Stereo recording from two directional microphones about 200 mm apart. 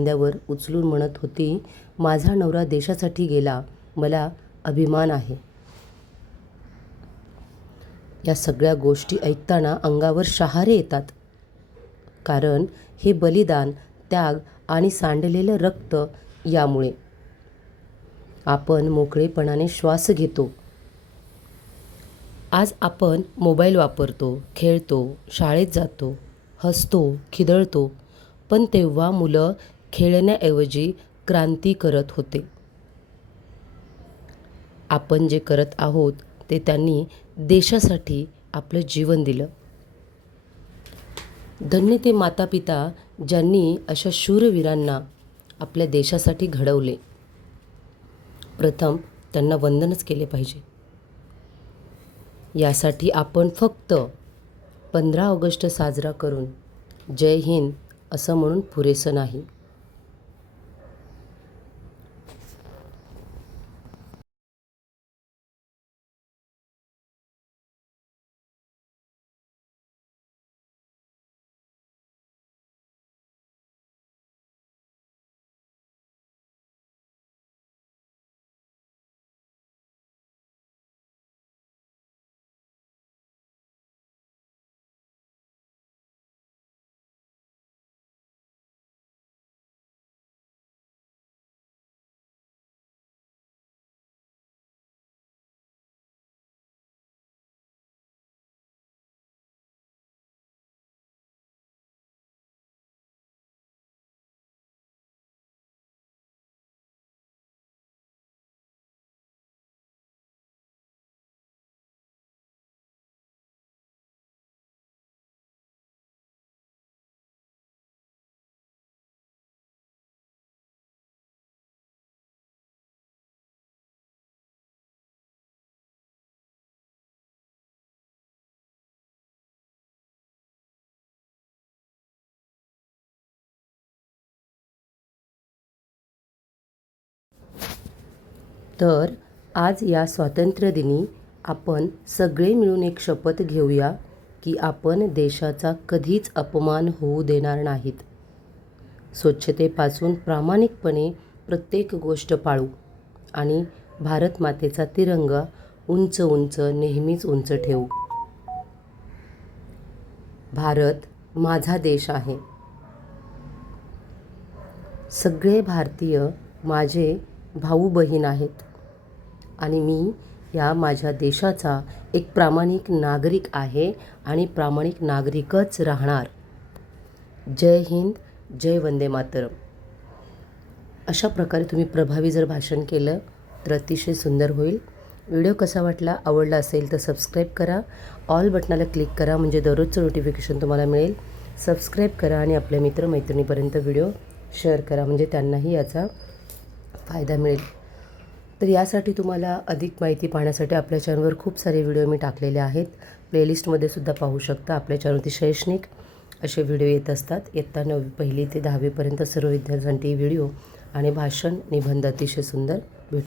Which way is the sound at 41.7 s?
20° left (ahead or behind).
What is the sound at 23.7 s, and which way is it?
Speech, 30° left (ahead or behind).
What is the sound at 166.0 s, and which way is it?
A woman's voice, 10° left (ahead or behind).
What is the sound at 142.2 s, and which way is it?
Speech, 10° left (ahead or behind).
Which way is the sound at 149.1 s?
5° left (ahead or behind).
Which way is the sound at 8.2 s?
15° left (ahead or behind).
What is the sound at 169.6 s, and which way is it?
A woman's voice, 10° left (ahead or behind).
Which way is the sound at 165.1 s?
10° left (ahead or behind).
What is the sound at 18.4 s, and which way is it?
A woman's voice, 15° left (ahead or behind).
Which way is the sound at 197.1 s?
15° left (ahead or behind).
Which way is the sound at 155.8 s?
5° right (ahead or behind).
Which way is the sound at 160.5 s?
10° left (ahead or behind).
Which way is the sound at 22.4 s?
30° left (ahead or behind).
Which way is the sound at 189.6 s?
5° left (ahead or behind).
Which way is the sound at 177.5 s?
15° left (ahead or behind).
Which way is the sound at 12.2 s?
15° left (ahead or behind).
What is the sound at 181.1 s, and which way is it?
A woman's voice, 5° left (ahead or behind).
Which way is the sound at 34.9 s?
30° left (ahead or behind).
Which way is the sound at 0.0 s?
15° left (ahead or behind).